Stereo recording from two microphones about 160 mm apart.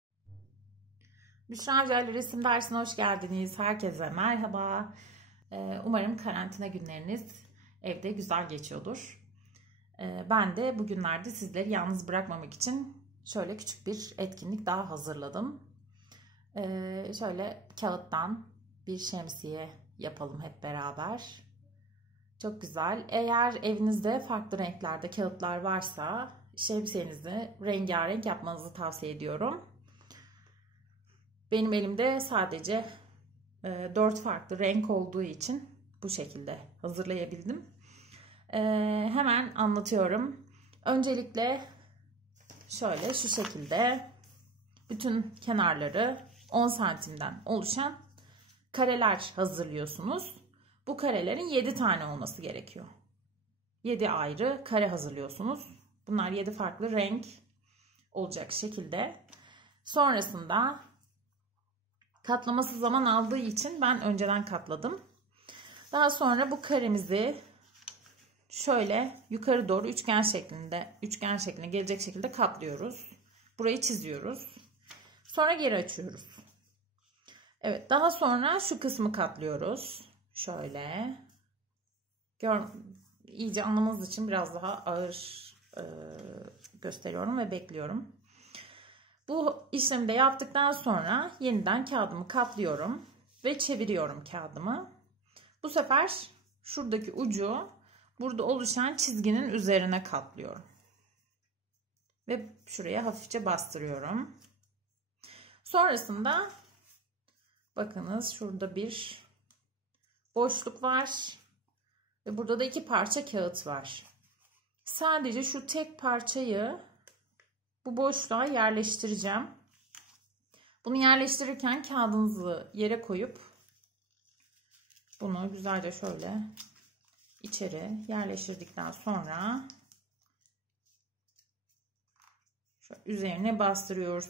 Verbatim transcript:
Büşra Hoca'yla resim dersine hoş geldiniz. Herkese merhaba. Umarım karantina günleriniz evde güzel geçiyordur. Ben de bugünlerde sizleri yalnız bırakmamak için şöyle küçük bir etkinlik daha hazırladım. Şöyle kağıttan bir şemsiye yapalım hep beraber. Çok güzel. Eğer evinizde farklı renklerde kağıtlar varsa şemsiyenizi rengarenk yapmanızı tavsiye ediyorum. Benim elimde sadece dört farklı renk olduğu için bu şekilde hazırlayabildim. Hemen anlatıyorum. Öncelikle şöyle şu şekilde bütün kenarları on santimden oluşan kareler hazırlıyorsunuz. Bu karelerin yedi tane olması gerekiyor. yedi ayrı kare hazırlıyorsunuz. Bunlar yedi farklı renk olacak şekilde. Sonrasında katlaması zaman aldığı için ben önceden katladım. Daha sonra bu karemizi şöyle yukarı doğru üçgen şeklinde, üçgen şekline gelecek şekilde katlıyoruz. Burayı çiziyoruz. Sonra geri açıyoruz. Evet, daha sonra şu kısmı katlıyoruz. Şöyle. Gör, iyice anlamanız için biraz daha ağır e, gösteriyorum ve bekliyorum. Bu işlemi de yaptıktan sonra yeniden kağıdımı katlıyorum ve çeviriyorum kağıdımı. Bu sefer şuradaki ucu burada oluşan çizginin üzerine katlıyorum. Ve şuraya hafifçe bastırıyorum. Sonrasında bakınız şurada bir boşluk var. Ve burada da iki parça kağıt var. Sadece şu tek parçayı bu boşluğa yerleştireceğim. Bunu yerleştirirken kağıdınızı yere koyup bunu güzelce şöyle içeri yerleştirdikten sonra şöyle üzerine bastırıyoruz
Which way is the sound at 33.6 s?
45° right (ahead or behind).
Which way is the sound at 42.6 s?
45° right (ahead or behind).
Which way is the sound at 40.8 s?
30° right (ahead or behind).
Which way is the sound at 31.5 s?
30° right (ahead or behind).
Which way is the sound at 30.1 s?
25° right (ahead or behind).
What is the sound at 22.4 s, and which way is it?
A woman's voice, 30° right (ahead or behind).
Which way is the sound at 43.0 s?
30° right (ahead or behind).